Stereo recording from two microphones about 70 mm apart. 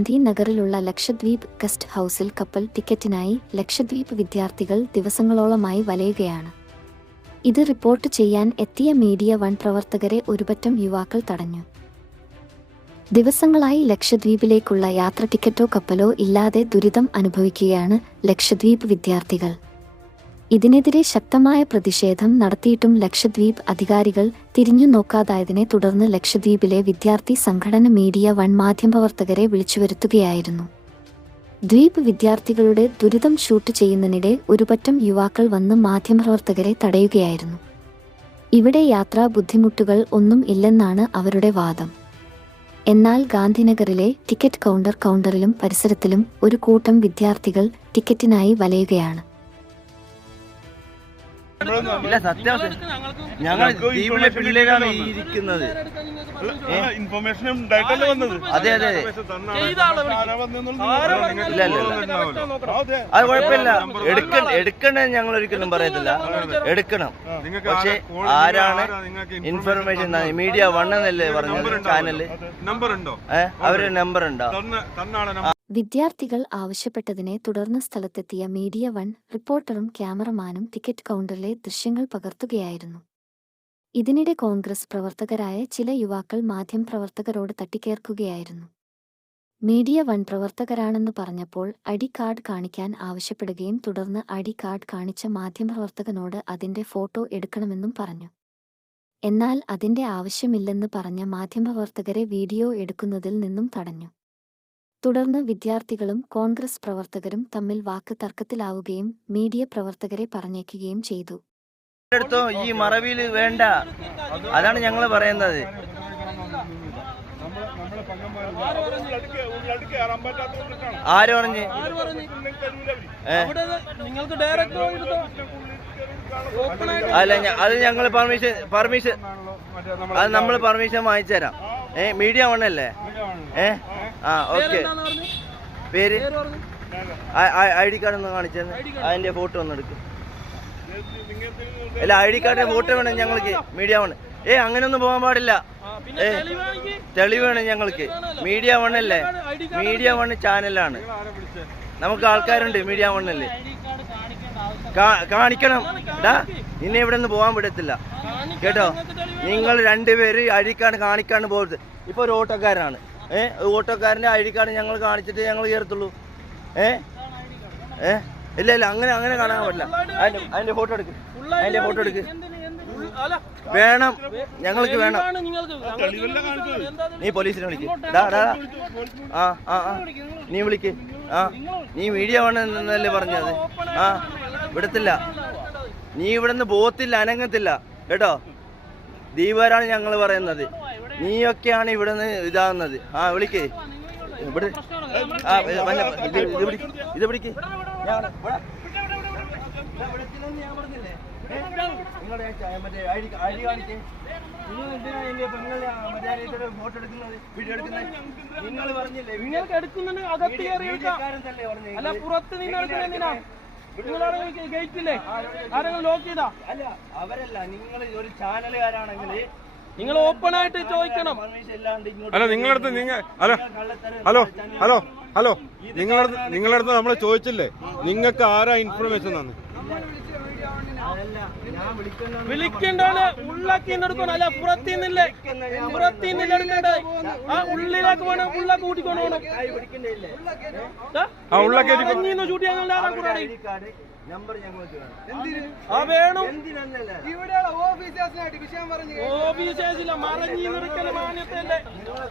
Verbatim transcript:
Gandhi നഗറിലുള്ള Lakshadweep guest ഹൗസിൽ കപ്പൽ ടിക്കറ്റിനായി ലക്ഷദ്വീപ് വിദ്യാർത്ഥികൾ ദിവസങ്ങളോളമായി വലയുകയാണ്. ഇത് റിപ്പോർട്ട് ചെയ്യാൻ എത്തിയ മീഡിയ വൺ പ്രവർത്തകരെ ഒരുപറ്റം യുവാക്കൾ തടഞ്ഞു. ദിവസങ്ങളായി ലക്ഷദ്വീപിലേക്കുള്ള യാത്ര ടിക്കറ്റോ കപ്പലോ ഇല്ലാതെ ദുരിതം അനുഭവിക്കുകയാണ് ലക്ഷദ്വീപ് വിദ്യാർത്ഥികൾ. ഇതിനെതിരെ ശക്തമായ പ്രതിഷേധം നടത്തിയിട്ടും ലക്ഷദ്വീപ് അധികാരികൾ തിരിഞ്ഞു നോക്കാതായതിനെ തുടർന്ന് ലക്ഷദ്വീപിലെ വിദ്യാർത്ഥി സംഘടന മീഡിയ വൺ മാധ്യമപ്രവർത്തകരെ വിളിച്ചുവരുത്തുകയായിരുന്നു. ദ്വീപ് വിദ്യാർത്ഥികളുടെ ദുരിതം ഷൂട്ട് ചെയ്യുന്നതിനിടെ ഒരുപറ്റം യുവാക്കൾ വന്ന് മാധ്യമപ്രവർത്തകരെ തടയുകയായിരുന്നു. ഇവിടെ യാത്രാ ബുദ്ധിമുട്ടുകൾ ഒന്നും ഇല്ലെന്നാണ് അവരുടെ വാദം. എന്നാൽ ഗാന്ധിനഗറിലെ ടിക്കറ്റ് കൗണ്ടർ കൗണ്ടറിലും പരിസരത്തിലും ഒരു കൂട്ടം വിദ്യാർത്ഥികൾ ടിക്കറ്റിനായി വലയുകയാണ്. ഇല്ല, സത്യാവസ്ഥ ഞങ്ങൾ ദ്വീപിലെ പിള്ളേരാണ് ഈ ഇരിക്കുന്നത്. അതെ അതെ ഇല്ല ഇല്ല അത് കുഴപ്പമില്ല, എടുക്ക എടുക്കണേ ഞങ്ങൾ ഒരിക്കലും പറയത്തില്ല, എടുക്കണം. പക്ഷെ ആരാണ് ഇൻഫർമേഷൻ മീഡിയ വൺ എന്നല്ലേ പറഞ്ഞത് ചാനല്, അവരുടെ നമ്പർ ഉണ്ടോ? വിദ്യാർത്ഥികൾ ആവശ്യപ്പെട്ടതിനെ തുടർന്ന് സ്ഥലത്തെത്തിയ മീഡിയ വൺ റിപ്പോർട്ടറും ക്യാമറമാനും ടിക്കറ്റ് കൗണ്ടറിലെ ദൃശ്യങ്ങൾ പകർത്തുകയായിരുന്നു. ഇതിനിടെ കോൺഗ്രസ് പ്രവർത്തകരായ ചില യുവാക്കൾ മാധ്യമപ്രവർത്തകരോട് തട്ടിക്കേർക്കുകയായിരുന്നു. മീഡിയ വൺ പ്രവർത്തകരാണെന്ന് പറഞ്ഞപ്പോൾ ഐ ഡി കാർഡ് കാണിക്കാൻ ആവശ്യപ്പെടുകയും തുടർന്ന് ഐ ഡി കാർഡ് കാണിച്ച മാധ്യമപ്രവർത്തകനോട് അതിന്റെ ഫോട്ടോ എടുക്കണമെന്നും പറഞ്ഞു. എന്നാൽ അതിന്റെ ആവശ്യമില്ലെന്ന് പറഞ്ഞ മാധ്യമപ്രവർത്തകരെ വീഡിയോ എടുക്കുന്നതിൽ നിന്നും തടഞ്ഞു. തുടർന്ന് വിദ്യാർത്ഥികളും കോൺഗ്രസ് പ്രവർത്തകരും തമ്മിൽ വാക്ക് തർക്കത്തിലാവുകയും മീഡിയ പ്രവർത്തകരെ പറഞ്ഞേക്കുകയും ചെയ്തു. ഈ മറവിൽ വേണ്ട, അതാണ് ഞങ്ങൾ പറയുന്നത്. ആര് പറഞ്ഞ് അല്ല, അത് ഞങ്ങൾ പെർമിഷൻ പെർമിഷൻ അത് നമ്മൾ പെർമിഷൻ വാങ്ങിച്ചു തരാം. ഏ മീഡിയ വണ്ണല്ലേ? ഏ ആ ഓക്കെ. പേര് ഐ ഡി കാർഡ് ഒന്ന് കാണിച്ചെന്ന്, അതിന്റെ ഫോട്ടോ ഒന്ന് എടുക്കും. അല്ല, ഐ ഡി കാർഡിന്റെ ഫോട്ടോ വേണം ഞങ്ങൾക്ക് മീഡിയ വൺ. ഏ അങ്ങനെയൊന്നും പോകാൻ പാടില്ല. ഏ തെളിവ് വേണം ഞങ്ങൾക്ക്. മീഡിയ വണ്ണല്ലേ? മീഡിയ വൺ ചാനലാണ്, നമുക്ക് ആൾക്കാരുണ്ട് മീഡിയ വണ്ണല്ലേ. കാണിക്കണം. ഡാ നിന്നെ ഇവിടെ നിന്ന് പോകാൻ വിടത്തില്ല കേട്ടോ. നിങ്ങൾ രണ്ടുപേര് ഐ ഡി കാർഡ് കാണിക്കാണ്ട് പോകരുത്. ഇപ്പൊ ഒരു ഓട്ടോക്കാരനാണ്, ഏ ഓട്ടോക്കാരൻ്റെ ഐ ഡി കാർഡ് ഞങ്ങൾ കാണിച്ചിട്ട് ഞങ്ങൾ കയറത്തുള്ളൂ. ഏ ഏ ഇല്ല ഇല്ല, അങ്ങനെ അങ്ങനെ കാണാൻ പറ്റില്ല. അതിന്റെ അതിന്റെ ഫോട്ടോ എടുക്ക്, അതിന്റെ ഫോട്ടോ എടുക്ക്. വേണം, ഞങ്ങൾക്ക് വേണം. നീ പോലീസിനെ വിളിക്ക്. ഡാ ഡാ ആ ആ ആ നീ വിളിക്ക്. ആ നീ മീഡിയ വേണമെന്നല്ലേ പറഞ്ഞത്? ആ വിടത്തില്ല, നീ ഇവിടെ നിന്ന് പോകത്തില്ല, അനങ്ങത്തില്ല കേട്ടോ. ദീപരാണ് ഞങ്ങൾ പറയുന്നത്. നീയൊക്കെയാണ് ഇവിടെ നിന്ന് ഇതാകുന്നത്. ആ വിളിക്ക് ഇവിടെ. ആ ഇത് പിടിക്ക്. ഫോട്ടോ എടുക്കുന്നത്, വീഡിയോ എടുക്കുന്നത് നിങ്ങൾ പറഞ്ഞില്ലേ? നിങ്ങൾക്ക് എടുക്കുന്നതിന് അകത്ത് അല്ല, പുറത്ത് നിങ്ങൾ ഗേറ്റില്ലേ ആരെങ്കിലും ലോക്ക് ചെയ്താ? അല്ല അവരല്ല, നിങ്ങൾ ഒരു ചാനലുകാരാണെങ്കിൽ നിങ്ങൾ ഓപ്പൺ ആയിട്ട് ചോദിക്കണം. അല്ല നിങ്ങളടുത്ത് നിങ്ങൾ ഹലോ ഹലോ ഹലോ ഹലോ നിങ്ങളടുത്ത് നിങ്ങളടുത്ത് നമ്മൾ ചോദിച്ചില്ലേ നിങ്ങൾക്ക് ആരാ ഇൻഫർമേഷൻ തന്നു? വിളിക്കേണ്ടാണ്, ഉള്ളാക്കിന്ന് എടുക്കണം. അല്ല പുറത്തിന്നില്ലേ, പുറത്തിന്നില്ല എടുക്കണ്ടേ. ആ ഉള്ളിലേക്ക് വേണം, ഉള്ള കൂട്ടിക്കൊണ്ട് പോകണം. ആ ഉള്ളക്കേന്ന് ചൂട്ടി ഞങ്ങളുടെ ആരാ കൂടെ ആ വേണം. ഓഫീസേഴ്സില്ല മറഞ്ഞിരിക്കല് മാന്യത്തല്ലേ.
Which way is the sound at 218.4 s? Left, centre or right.
Left.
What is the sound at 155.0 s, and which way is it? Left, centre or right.
Speech, left.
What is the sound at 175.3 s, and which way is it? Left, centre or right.
Speech, centre.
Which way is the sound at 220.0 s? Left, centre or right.
Left.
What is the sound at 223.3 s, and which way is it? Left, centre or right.
A man's voice, left.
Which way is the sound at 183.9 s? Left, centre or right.
Centre.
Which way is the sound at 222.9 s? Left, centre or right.
Left.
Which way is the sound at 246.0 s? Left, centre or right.
Right.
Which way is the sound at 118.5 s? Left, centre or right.
Left.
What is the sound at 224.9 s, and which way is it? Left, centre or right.
A man's voice, left.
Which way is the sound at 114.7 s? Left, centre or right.
Left.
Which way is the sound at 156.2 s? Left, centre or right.
Left.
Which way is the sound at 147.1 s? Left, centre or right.
Centre.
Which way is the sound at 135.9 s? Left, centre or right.
Left.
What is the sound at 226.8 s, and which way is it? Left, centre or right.
Speech, left.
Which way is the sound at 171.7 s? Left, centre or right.
Left.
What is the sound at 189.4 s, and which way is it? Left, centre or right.
A man's voice, centre.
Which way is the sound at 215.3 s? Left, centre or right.
Left.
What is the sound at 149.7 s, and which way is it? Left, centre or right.
Speech, centre.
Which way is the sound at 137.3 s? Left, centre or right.
Left.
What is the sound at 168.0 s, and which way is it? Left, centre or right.
Speech, left.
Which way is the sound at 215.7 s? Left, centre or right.
Left.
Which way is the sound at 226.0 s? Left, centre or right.
Left.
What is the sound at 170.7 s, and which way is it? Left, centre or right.
Speech, centre.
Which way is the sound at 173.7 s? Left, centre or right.
Left.